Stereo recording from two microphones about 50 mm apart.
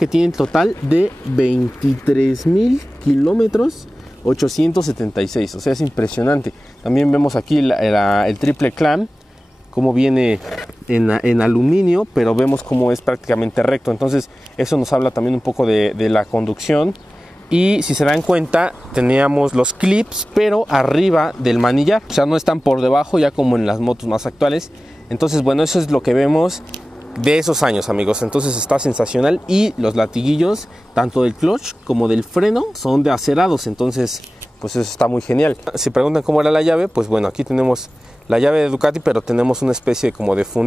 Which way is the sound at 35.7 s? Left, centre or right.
Centre.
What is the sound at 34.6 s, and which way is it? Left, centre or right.
Speech, centre.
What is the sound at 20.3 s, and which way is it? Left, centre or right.
Speech, centre.